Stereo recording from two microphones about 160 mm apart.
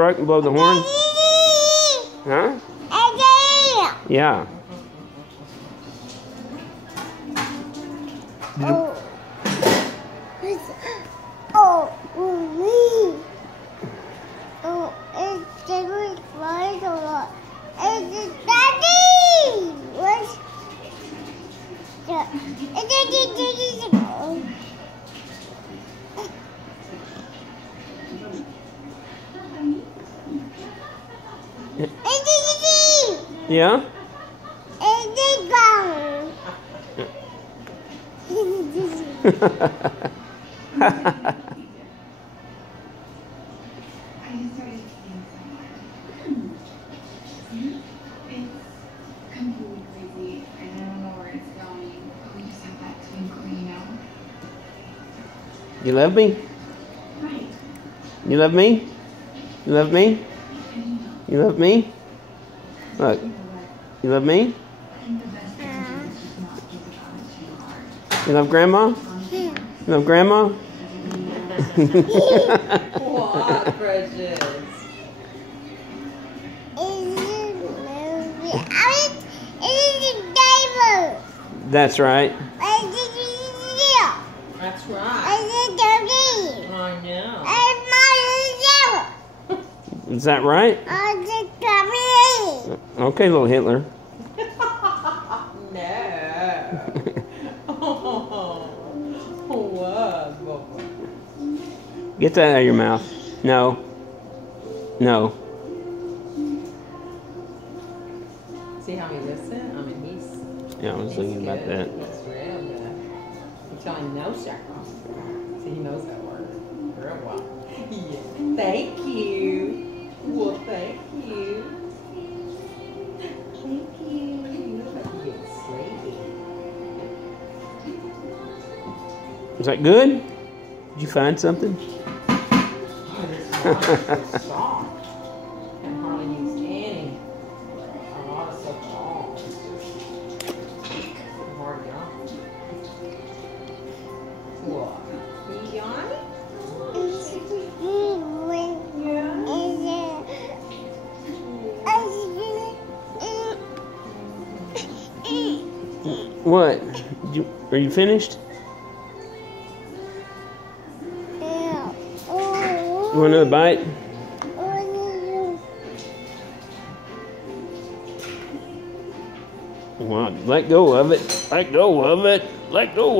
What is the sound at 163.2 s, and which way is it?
Speech, 10° left (ahead or behind).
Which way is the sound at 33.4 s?
15° left (ahead or behind).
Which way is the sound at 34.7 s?
Centre (ahead or behind).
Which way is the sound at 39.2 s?
15° left (ahead or behind).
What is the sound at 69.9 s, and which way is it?
Speech, 15° left (ahead or behind).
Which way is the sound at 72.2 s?
5° right (ahead or behind).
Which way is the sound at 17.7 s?
Centre (ahead or behind).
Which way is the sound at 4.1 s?
10° left (ahead or behind).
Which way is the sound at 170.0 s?
25° left (ahead or behind).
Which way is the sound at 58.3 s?
20° left (ahead or behind).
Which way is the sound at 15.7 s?
5° right (ahead or behind).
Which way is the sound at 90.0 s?
20° left (ahead or behind).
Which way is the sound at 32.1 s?
Centre (ahead or behind).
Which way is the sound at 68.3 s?
20° left (ahead or behind).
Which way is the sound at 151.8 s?
10° left (ahead or behind).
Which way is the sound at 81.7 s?
15° left (ahead or behind).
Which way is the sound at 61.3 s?
20° left (ahead or behind).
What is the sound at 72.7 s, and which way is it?
Speech, centre (ahead or behind).